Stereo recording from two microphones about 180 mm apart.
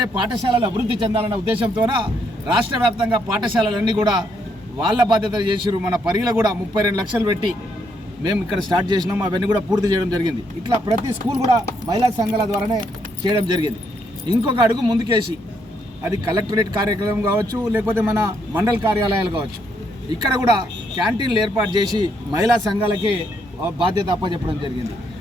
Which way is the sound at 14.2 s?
25° right (ahead or behind).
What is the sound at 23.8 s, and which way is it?
A man's voice, 25° right (ahead or behind).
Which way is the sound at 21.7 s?
20° right (ahead or behind).